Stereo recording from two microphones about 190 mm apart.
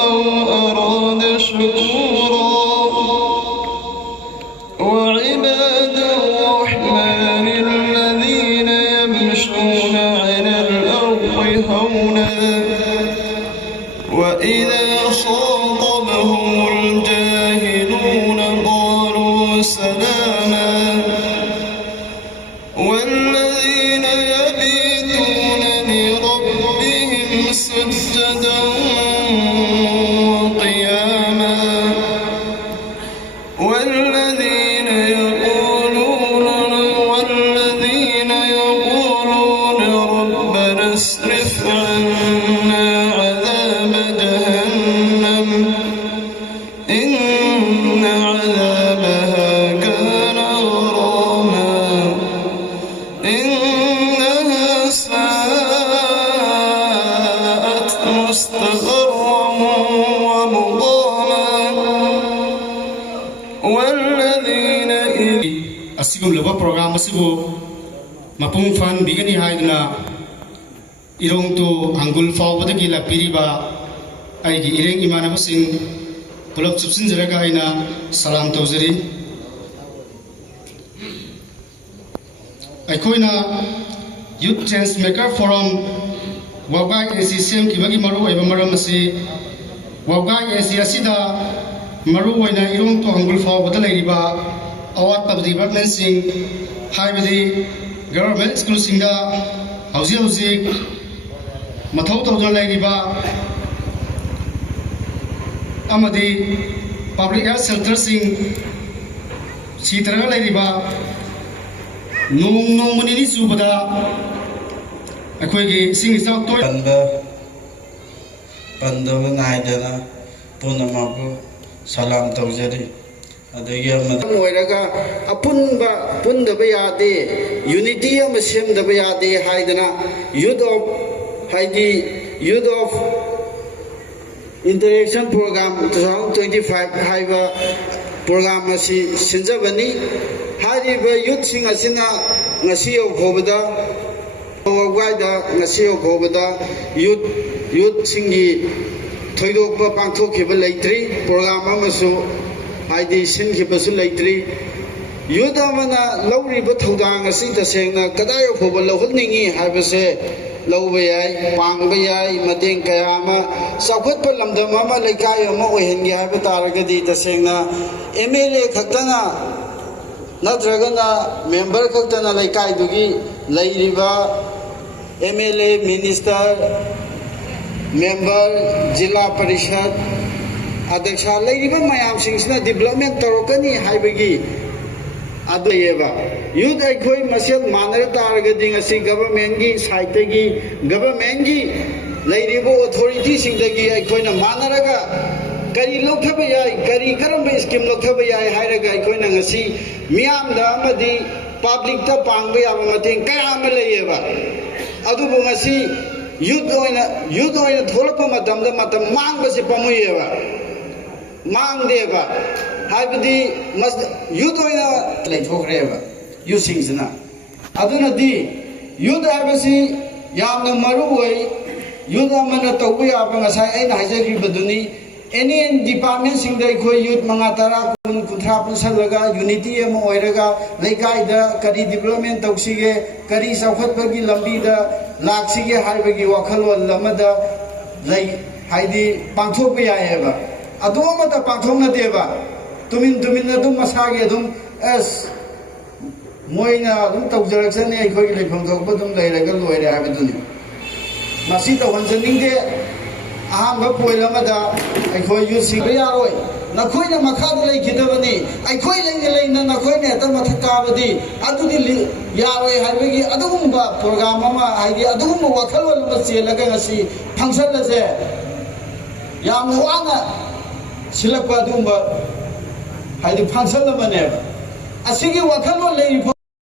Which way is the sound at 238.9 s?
90° left.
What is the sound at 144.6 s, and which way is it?
A man's voice, 65° left (ahead or behind).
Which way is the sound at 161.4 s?
60° left (ahead or behind).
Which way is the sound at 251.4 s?
50° left (ahead or behind).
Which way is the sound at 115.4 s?
85° left.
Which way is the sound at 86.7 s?
90° left.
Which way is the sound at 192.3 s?
75° left (ahead or behind).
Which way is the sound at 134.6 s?
70° left (ahead or behind).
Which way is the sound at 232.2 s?
90° left.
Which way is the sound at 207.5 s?
70° left (ahead or behind).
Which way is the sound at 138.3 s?
70° left (ahead or behind).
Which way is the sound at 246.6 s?
50° left (ahead or behind).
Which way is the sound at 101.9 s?
90° left.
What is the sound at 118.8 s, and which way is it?
Mantra, 60° left (ahead or behind).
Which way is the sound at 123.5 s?
60° left (ahead or behind).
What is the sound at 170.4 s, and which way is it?
A man's voice, 30° left (ahead or behind).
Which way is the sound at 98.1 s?
70° left (ahead or behind).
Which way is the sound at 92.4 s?
80° left.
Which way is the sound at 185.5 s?
75° left (ahead or behind).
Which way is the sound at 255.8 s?
70° left (ahead or behind).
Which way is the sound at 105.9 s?
75° left (ahead or behind).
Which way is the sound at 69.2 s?
65° left (ahead or behind).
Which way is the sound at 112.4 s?
85° left.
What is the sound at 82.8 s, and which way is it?
A man's voice, 85° left.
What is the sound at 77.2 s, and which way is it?
A man's voice, 85° left.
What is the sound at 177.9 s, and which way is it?
Speech, 45° left (ahead or behind).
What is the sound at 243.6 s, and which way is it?
A man's voice, 90° left.